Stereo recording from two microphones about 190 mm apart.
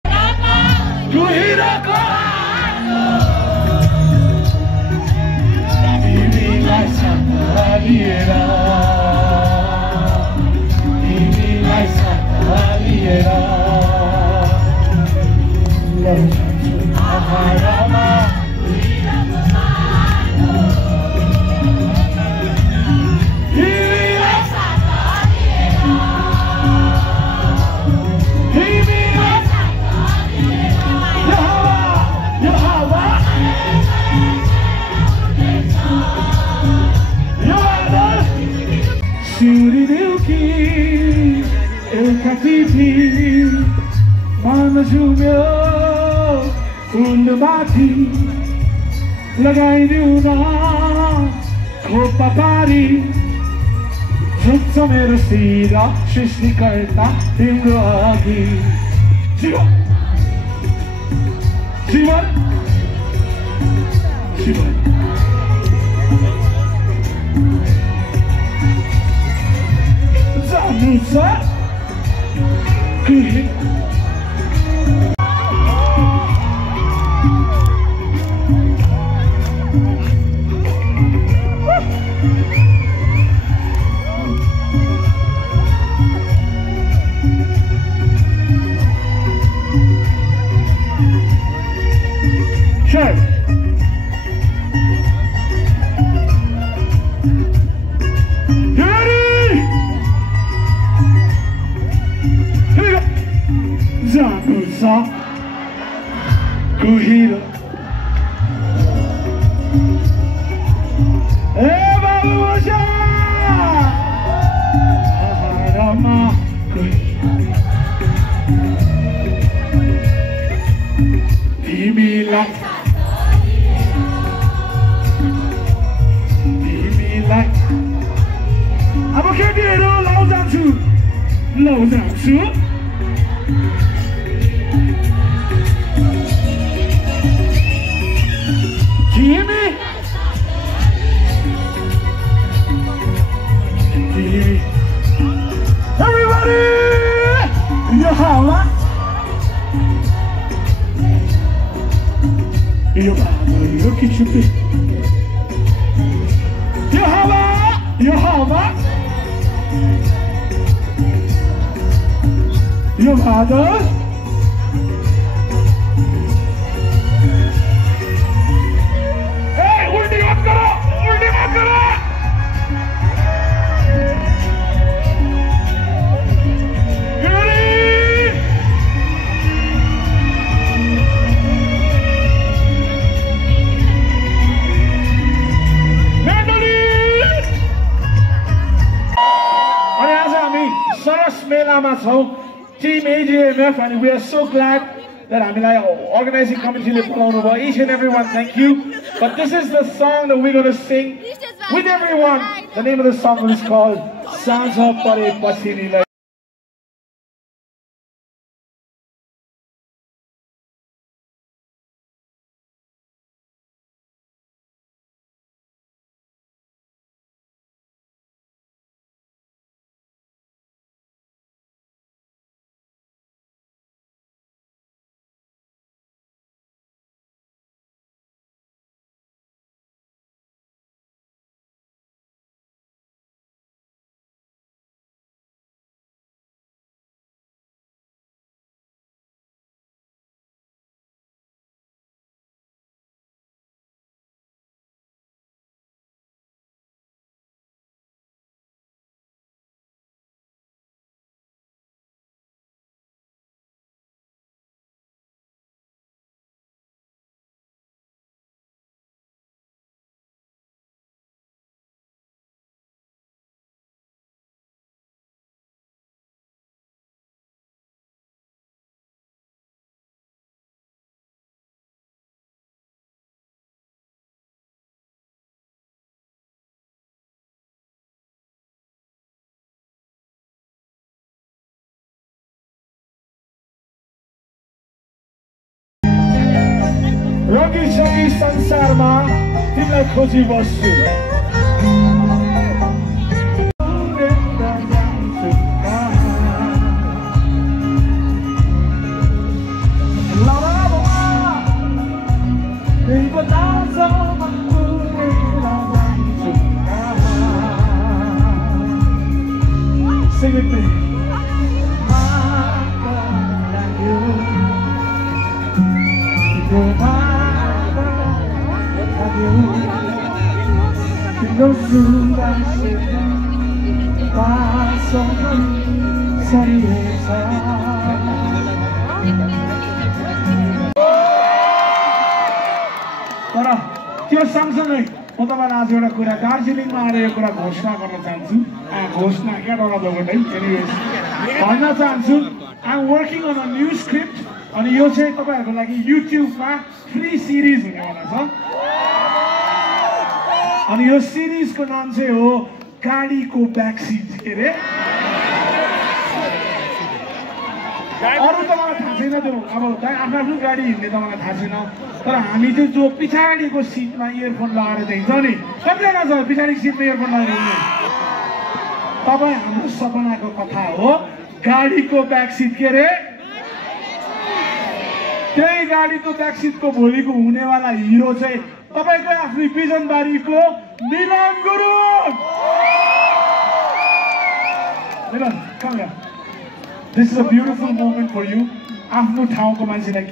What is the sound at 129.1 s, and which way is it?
Music, 40° right (ahead or behind).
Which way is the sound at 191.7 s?
45° right (ahead or behind).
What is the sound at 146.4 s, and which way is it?
Music, 5° right (ahead or behind).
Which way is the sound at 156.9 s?
40° right (ahead or behind).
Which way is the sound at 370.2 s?
45° right (ahead or behind).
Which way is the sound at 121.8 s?
45° right (ahead or behind).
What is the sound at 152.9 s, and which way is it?
Music, 40° right (ahead or behind).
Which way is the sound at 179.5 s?
45° right (ahead or behind).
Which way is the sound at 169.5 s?
45° right (ahead or behind).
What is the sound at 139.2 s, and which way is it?
Speech, 25° right (ahead or behind).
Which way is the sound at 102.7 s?
40° right (ahead or behind).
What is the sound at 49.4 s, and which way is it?
Music, 45° right (ahead or behind).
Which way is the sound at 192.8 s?
60° right (ahead or behind).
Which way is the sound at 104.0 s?
40° right (ahead or behind).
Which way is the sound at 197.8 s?
50° right (ahead or behind).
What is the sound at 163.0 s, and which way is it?
Speech, 35° right (ahead or behind).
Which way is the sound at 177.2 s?
45° right (ahead or behind).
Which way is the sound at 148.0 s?
Centre (ahead or behind).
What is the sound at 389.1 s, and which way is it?
A man's voice, 40° right (ahead or behind).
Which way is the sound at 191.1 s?
60° right (ahead or behind).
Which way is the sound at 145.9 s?
20° right (ahead or behind).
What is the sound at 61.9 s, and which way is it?
Music, 45° right (ahead or behind).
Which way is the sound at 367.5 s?
35° right (ahead or behind).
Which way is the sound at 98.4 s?
35° right (ahead or behind).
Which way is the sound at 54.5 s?
45° right (ahead or behind).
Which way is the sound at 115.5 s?
45° right (ahead or behind).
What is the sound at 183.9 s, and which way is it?
Music, 40° right (ahead or behind).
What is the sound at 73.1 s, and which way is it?
Speech, 45° right (ahead or behind).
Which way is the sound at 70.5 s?
40° right (ahead or behind).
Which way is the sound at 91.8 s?
35° right (ahead or behind).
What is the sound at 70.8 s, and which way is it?
Speech, 45° right (ahead or behind).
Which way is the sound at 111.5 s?
40° right (ahead or behind).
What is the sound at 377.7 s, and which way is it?
A man's voice, 40° right (ahead or behind).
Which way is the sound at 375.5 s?
40° right (ahead or behind).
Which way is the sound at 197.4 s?
65° right (ahead or behind).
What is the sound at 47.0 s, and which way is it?
Music, 40° right (ahead or behind).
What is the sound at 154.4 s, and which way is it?
Music, 40° right (ahead or behind).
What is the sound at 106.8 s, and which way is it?
Music, 40° right (ahead or behind).